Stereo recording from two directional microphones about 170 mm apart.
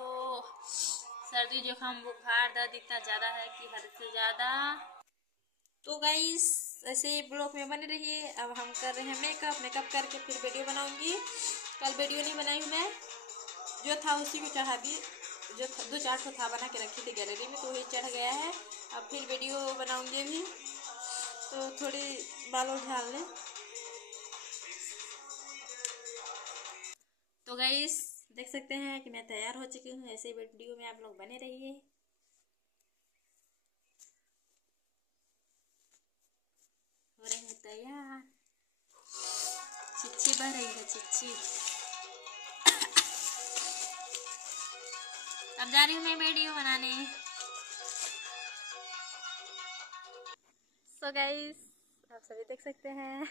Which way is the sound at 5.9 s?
15° right (ahead or behind).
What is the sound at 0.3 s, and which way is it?
Speech, 25° right (ahead or behind).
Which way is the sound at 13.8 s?
20° right (ahead or behind).